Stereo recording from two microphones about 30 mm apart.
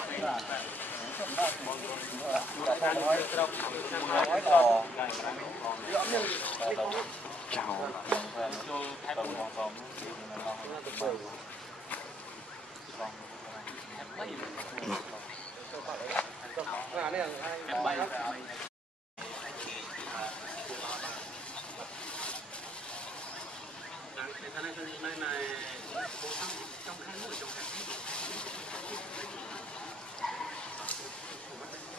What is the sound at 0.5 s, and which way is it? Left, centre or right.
Speech, left.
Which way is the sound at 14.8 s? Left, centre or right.
Right.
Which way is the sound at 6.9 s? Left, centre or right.
Left.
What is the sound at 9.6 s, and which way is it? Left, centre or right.
Speech, left.